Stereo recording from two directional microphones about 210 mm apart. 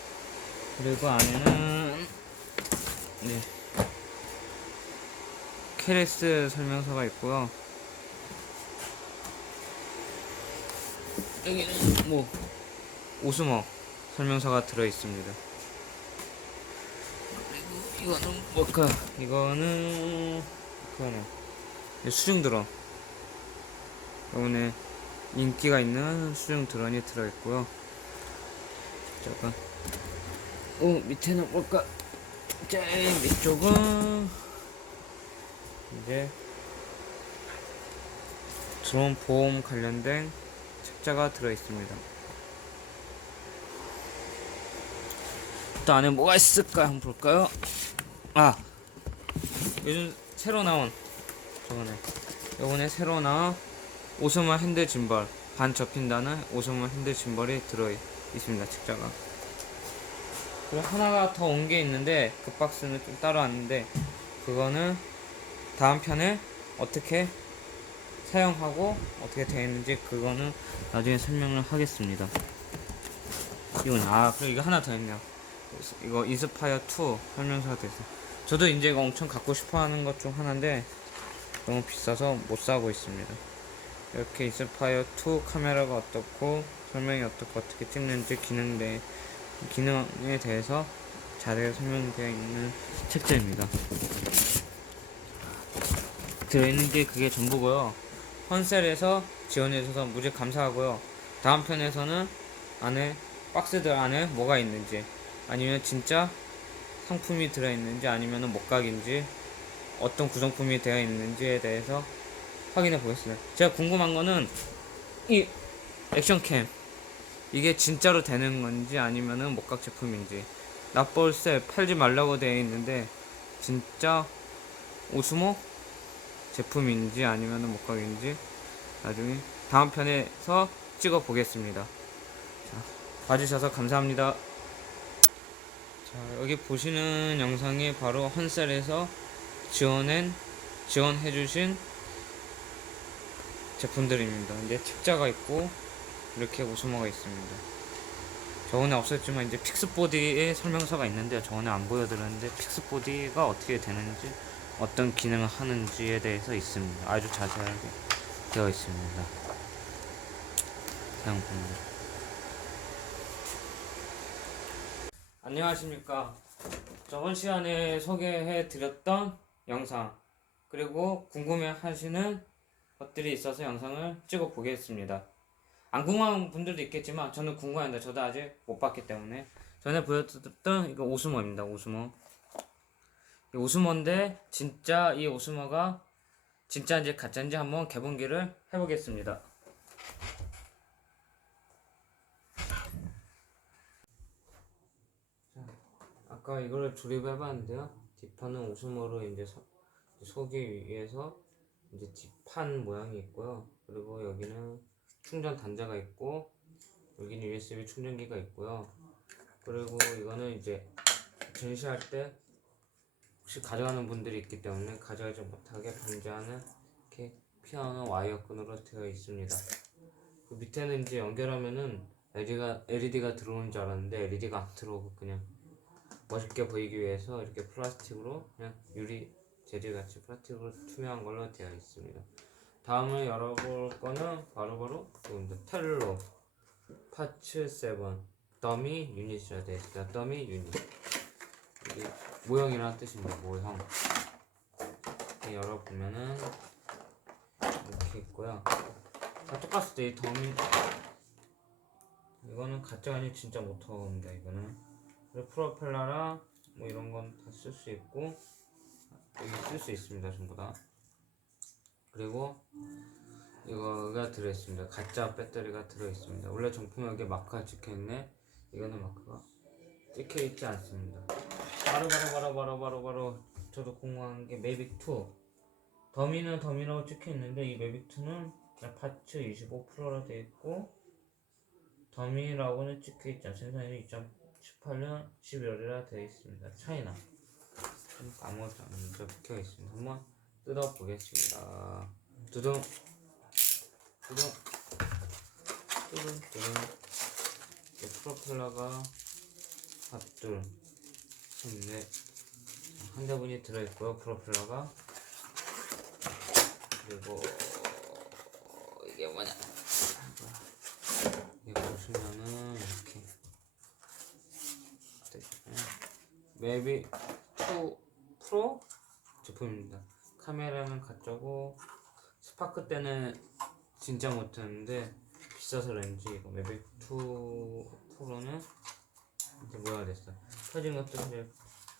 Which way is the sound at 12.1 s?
40° left (ahead or behind).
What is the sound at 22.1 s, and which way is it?
Speech, 20° left (ahead or behind).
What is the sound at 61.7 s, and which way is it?
Speech, 60° left (ahead or behind).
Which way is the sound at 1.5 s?
35° left (ahead or behind).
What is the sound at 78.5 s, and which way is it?
Speech, 25° left (ahead or behind).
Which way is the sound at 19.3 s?
40° left (ahead or behind).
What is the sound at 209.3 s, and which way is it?
Tick-tock, 5° left (ahead or behind).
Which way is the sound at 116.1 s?
40° left (ahead or behind).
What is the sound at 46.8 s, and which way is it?
Speech, 90° left.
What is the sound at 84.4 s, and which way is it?
Speech, 5° left (ahead or behind).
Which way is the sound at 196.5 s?
20° right (ahead or behind).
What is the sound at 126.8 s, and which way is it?
Speech, 10° left (ahead or behind).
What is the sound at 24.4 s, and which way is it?
Speech, 10° left (ahead or behind).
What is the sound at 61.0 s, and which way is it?
Speech, 20° left (ahead or behind).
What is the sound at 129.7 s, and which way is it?
Speech, 10° left (ahead or behind).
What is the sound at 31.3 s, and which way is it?
Speech, 40° left (ahead or behind).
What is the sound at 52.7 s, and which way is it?
Speech, 20° left (ahead or behind).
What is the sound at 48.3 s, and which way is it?
Speech, 90° left.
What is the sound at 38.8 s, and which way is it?
Speech, 25° left (ahead or behind).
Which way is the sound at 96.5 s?
45° left (ahead or behind).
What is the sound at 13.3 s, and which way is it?
Speech, centre (ahead or behind).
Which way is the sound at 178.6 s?
Centre (ahead or behind).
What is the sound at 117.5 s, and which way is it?
Speech, 15° left (ahead or behind).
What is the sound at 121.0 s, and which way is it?
Speech, 10° left (ahead or behind).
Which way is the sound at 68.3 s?
15° left (ahead or behind).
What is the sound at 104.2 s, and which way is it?
Speech, 10° left (ahead or behind).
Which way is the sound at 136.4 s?
Centre (ahead or behind).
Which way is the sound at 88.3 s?
10° left (ahead or behind).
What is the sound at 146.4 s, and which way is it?
Speech, centre (ahead or behind).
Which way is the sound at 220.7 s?
10° right (ahead or behind).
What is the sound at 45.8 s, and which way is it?
Speech, 30° left (ahead or behind).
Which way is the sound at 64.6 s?
10° left (ahead or behind).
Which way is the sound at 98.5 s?
10° left (ahead or behind).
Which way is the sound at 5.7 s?
5° left (ahead or behind).